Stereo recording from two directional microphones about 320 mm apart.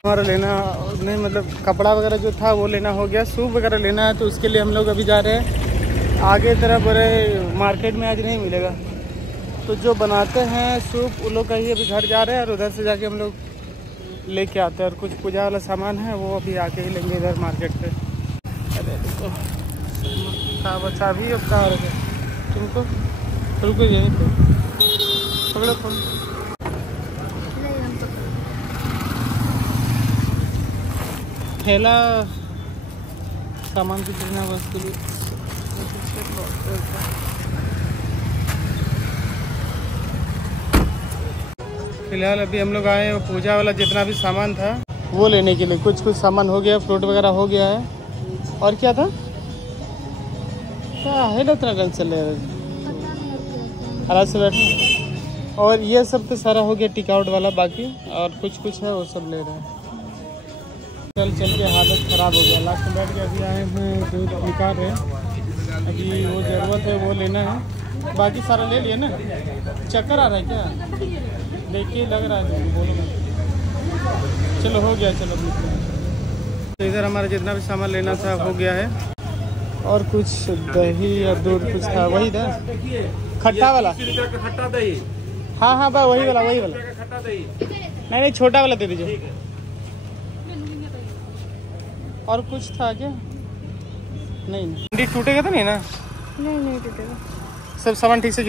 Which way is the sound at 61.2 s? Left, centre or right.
Centre.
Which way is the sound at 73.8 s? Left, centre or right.
Centre.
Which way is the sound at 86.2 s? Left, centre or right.
Centre.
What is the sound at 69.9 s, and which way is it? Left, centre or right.
Speech, centre.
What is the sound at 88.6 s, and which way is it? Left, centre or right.
Speech, centre.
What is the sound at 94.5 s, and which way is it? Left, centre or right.
Speech, centre.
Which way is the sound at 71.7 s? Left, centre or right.
Centre.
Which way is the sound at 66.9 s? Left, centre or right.
Centre.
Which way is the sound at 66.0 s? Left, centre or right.
Centre.